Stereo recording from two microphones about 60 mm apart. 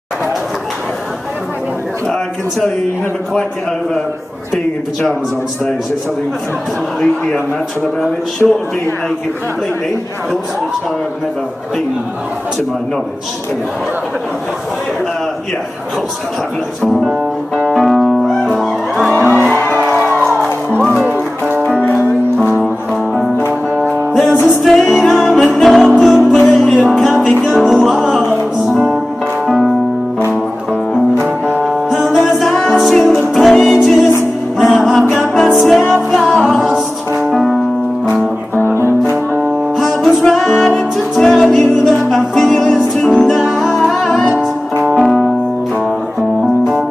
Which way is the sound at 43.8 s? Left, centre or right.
Centre.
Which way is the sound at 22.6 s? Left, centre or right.
Centre.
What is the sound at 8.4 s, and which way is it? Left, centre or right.
Speech, centre.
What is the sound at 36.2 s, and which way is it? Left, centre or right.
Music, centre.